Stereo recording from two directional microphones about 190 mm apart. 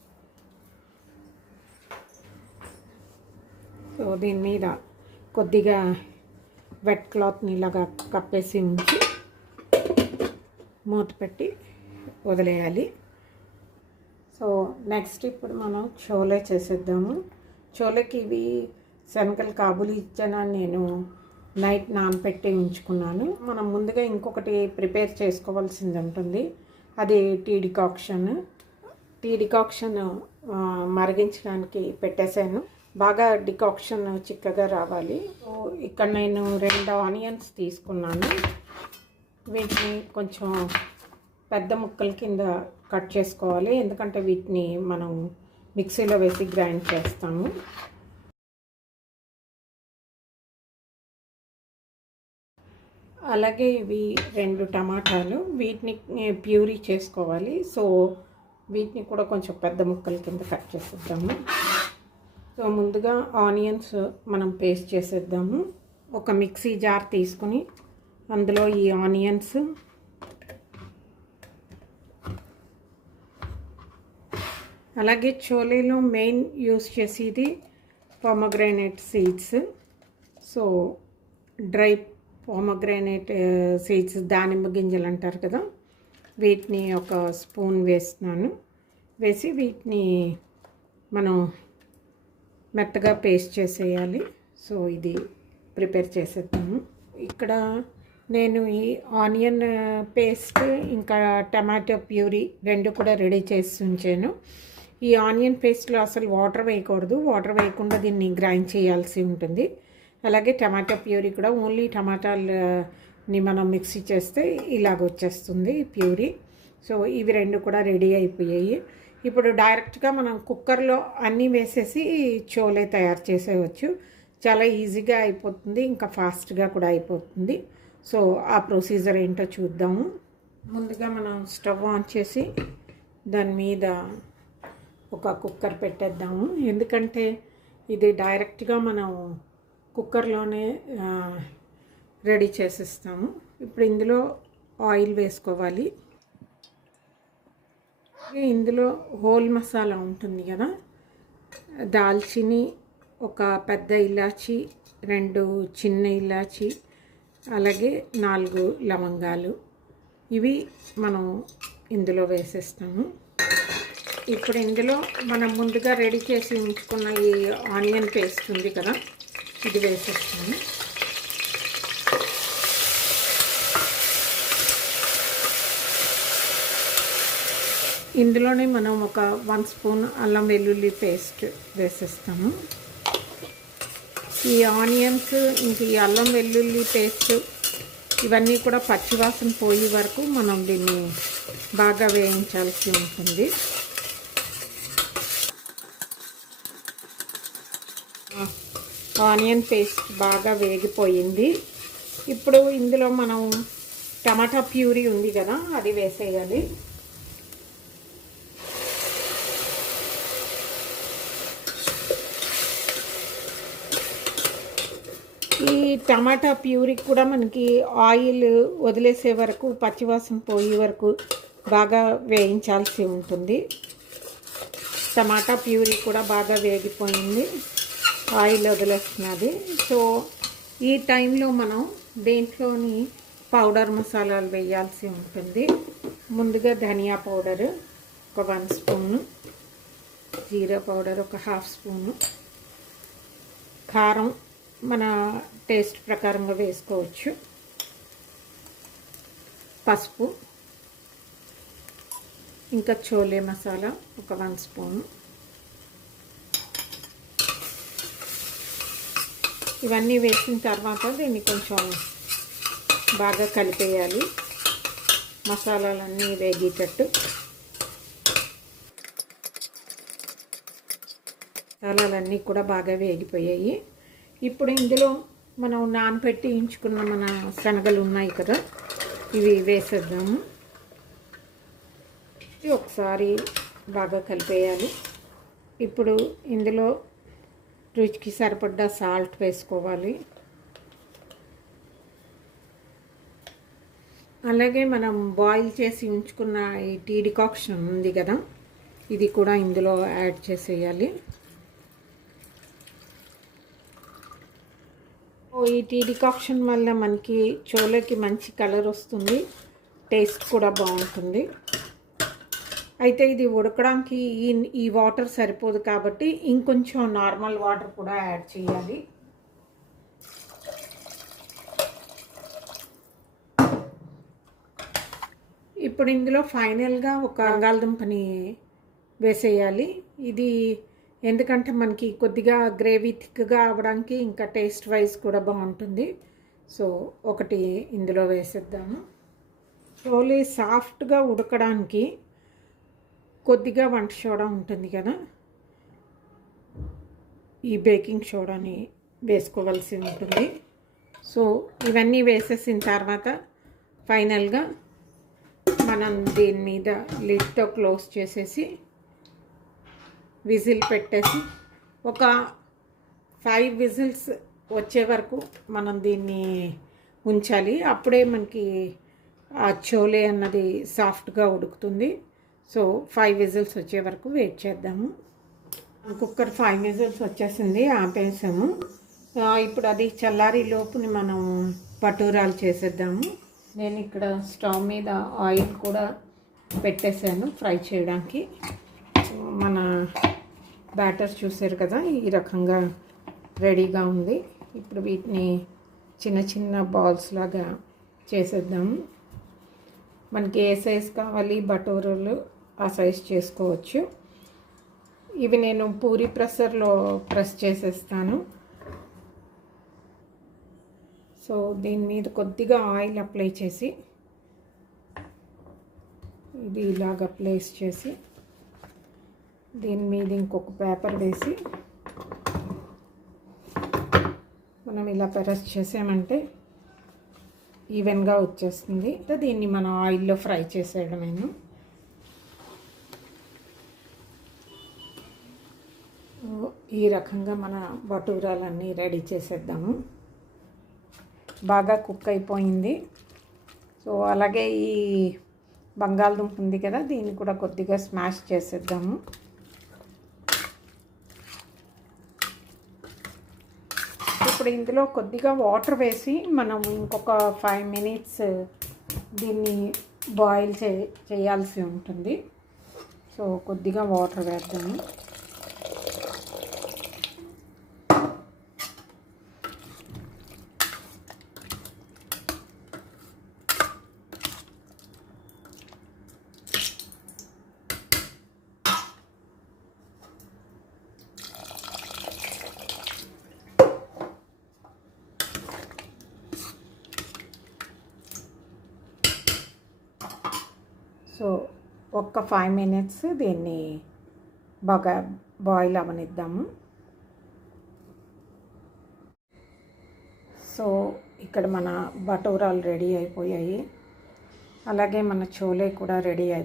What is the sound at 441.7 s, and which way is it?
A woman's voice, centre (ahead or behind).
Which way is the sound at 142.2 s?
60° right (ahead or behind).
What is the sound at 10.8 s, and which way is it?
Speech, 45° right (ahead or behind).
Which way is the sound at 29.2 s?
25° right (ahead or behind).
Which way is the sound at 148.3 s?
60° right (ahead or behind).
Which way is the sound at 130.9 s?
55° right (ahead or behind).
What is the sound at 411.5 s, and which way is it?
Speech, 45° right (ahead or behind).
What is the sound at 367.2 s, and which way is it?
Speech, 45° right (ahead or behind).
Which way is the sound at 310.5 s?
30° right (ahead or behind).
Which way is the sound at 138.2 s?
40° right (ahead or behind).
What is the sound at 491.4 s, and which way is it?
A woman's voice, 5° right (ahead or behind).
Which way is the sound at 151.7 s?
65° right (ahead or behind).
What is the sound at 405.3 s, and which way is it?
Speech, 40° right (ahead or behind).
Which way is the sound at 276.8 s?
50° right (ahead or behind).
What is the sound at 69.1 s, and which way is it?
Speech, 40° right (ahead or behind).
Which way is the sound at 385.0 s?
20° right (ahead or behind).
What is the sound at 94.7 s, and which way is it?
A woman's voice, 60° right (ahead or behind).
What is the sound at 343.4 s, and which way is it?
Speech, 55° right (ahead or behind).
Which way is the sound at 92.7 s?
55° right (ahead or behind).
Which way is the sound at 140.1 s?
30° right (ahead or behind).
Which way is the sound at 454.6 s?
10° right (ahead or behind).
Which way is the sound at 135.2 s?
30° right (ahead or behind).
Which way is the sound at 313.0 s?
50° right (ahead or behind).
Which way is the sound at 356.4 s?
55° right (ahead or behind).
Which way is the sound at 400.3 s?
40° right (ahead or behind).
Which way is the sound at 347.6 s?
55° right (ahead or behind).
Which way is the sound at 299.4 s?
55° right (ahead or behind).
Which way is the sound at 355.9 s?
45° right (ahead or behind).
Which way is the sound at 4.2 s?
45° right (ahead or behind).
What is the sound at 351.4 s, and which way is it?
Speech, 50° right (ahead or behind).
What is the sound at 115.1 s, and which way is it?
Speech, 50° right (ahead or behind).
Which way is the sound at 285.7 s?
50° right (ahead or behind).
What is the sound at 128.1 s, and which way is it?
Speech, 45° right (ahead or behind).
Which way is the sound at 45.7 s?
30° right (ahead or behind).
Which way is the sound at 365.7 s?
30° right (ahead or behind).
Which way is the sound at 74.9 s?
50° right (ahead or behind).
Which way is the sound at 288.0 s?
45° right (ahead or behind).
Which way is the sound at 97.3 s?
45° right (ahead or behind).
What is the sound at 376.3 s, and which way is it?
Speech, 55° right (ahead or behind).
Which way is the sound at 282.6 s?
45° right (ahead or behind).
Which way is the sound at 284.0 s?
40° right (ahead or behind).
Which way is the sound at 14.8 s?
25° right (ahead or behind).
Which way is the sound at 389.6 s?
45° right (ahead or behind).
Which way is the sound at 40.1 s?
30° right (ahead or behind).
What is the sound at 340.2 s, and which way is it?
Speech, 55° right (ahead or behind).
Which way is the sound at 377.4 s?
45° right (ahead or behind).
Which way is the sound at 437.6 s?
20° right (ahead or behind).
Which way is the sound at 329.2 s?
55° right (ahead or behind).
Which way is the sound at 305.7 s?
40° right (ahead or behind).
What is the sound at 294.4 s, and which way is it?
A woman's voice, 50° right (ahead or behind).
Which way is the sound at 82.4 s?
50° right (ahead or behind).